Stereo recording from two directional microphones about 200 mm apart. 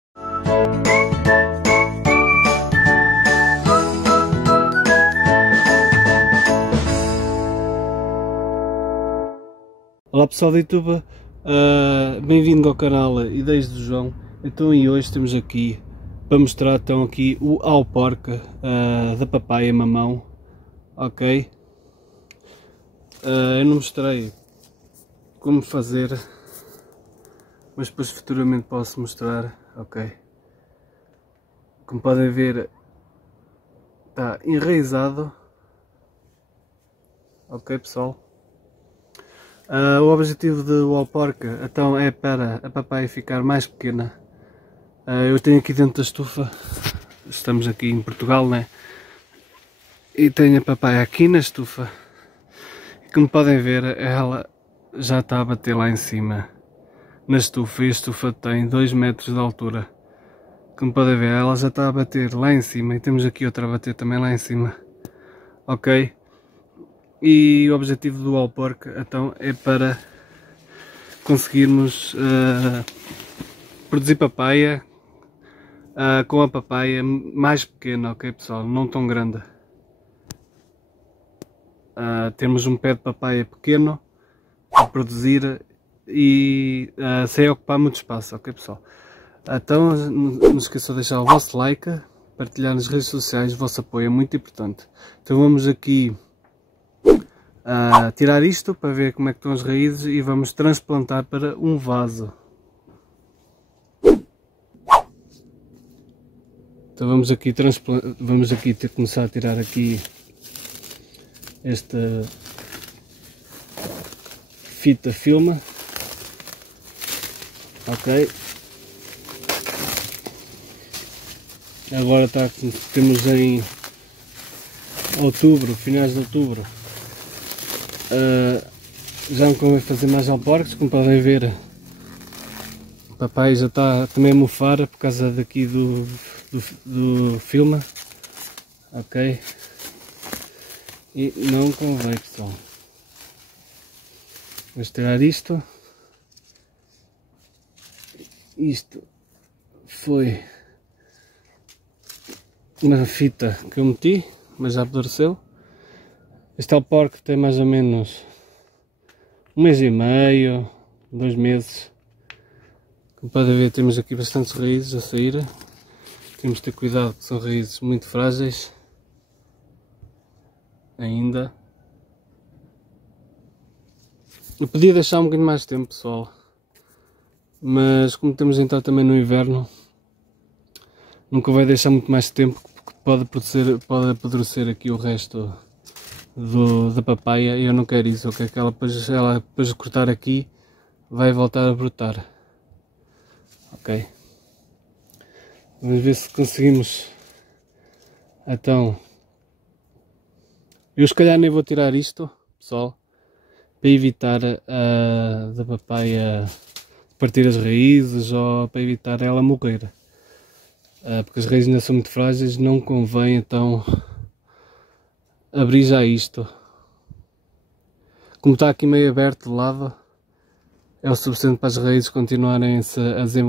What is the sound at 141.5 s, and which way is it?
Speech, 50° right (ahead or behind).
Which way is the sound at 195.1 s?
40° right (ahead or behind).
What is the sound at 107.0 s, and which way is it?
Speech, 25° right (ahead or behind).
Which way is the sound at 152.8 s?
50° right (ahead or behind).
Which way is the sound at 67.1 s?
10° right (ahead or behind).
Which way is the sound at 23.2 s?
25° right (ahead or behind).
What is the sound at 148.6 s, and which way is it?
Speech, 45° right (ahead or behind).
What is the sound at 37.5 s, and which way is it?
Speech, 15° right (ahead or behind).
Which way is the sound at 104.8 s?
Centre (ahead or behind).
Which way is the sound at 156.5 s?
40° right (ahead or behind).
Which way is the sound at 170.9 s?
25° right (ahead or behind).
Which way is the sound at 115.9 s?
10° right (ahead or behind).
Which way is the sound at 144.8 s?
50° right (ahead or behind).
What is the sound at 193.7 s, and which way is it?
Speech, 30° right (ahead or behind).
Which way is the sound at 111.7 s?
50° right (ahead or behind).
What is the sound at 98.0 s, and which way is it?
Speech, 15° right (ahead or behind).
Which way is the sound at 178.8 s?
25° right (ahead or behind).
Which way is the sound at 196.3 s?
40° right (ahead or behind).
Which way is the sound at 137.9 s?
10° right (ahead or behind).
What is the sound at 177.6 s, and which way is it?
Speech, 25° right (ahead or behind).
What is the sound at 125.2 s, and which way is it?
Speech, 45° right (ahead or behind).